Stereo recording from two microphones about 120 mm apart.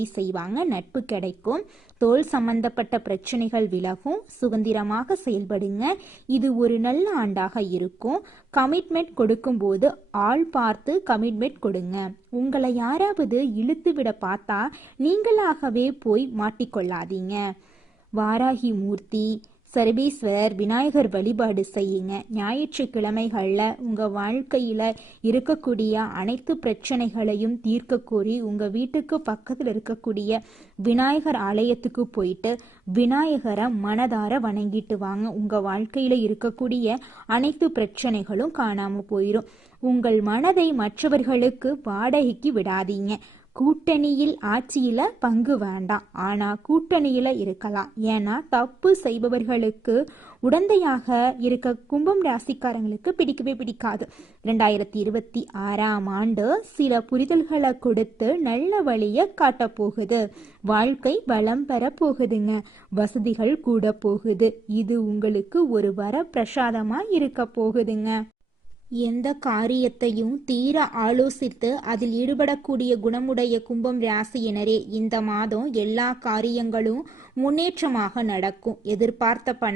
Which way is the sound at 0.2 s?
20° right (ahead or behind).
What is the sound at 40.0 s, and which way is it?
A woman's voice, 20° right (ahead or behind).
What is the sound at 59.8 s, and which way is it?
A woman's voice, 25° right (ahead or behind).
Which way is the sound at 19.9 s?
20° right (ahead or behind).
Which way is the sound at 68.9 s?
30° right (ahead or behind).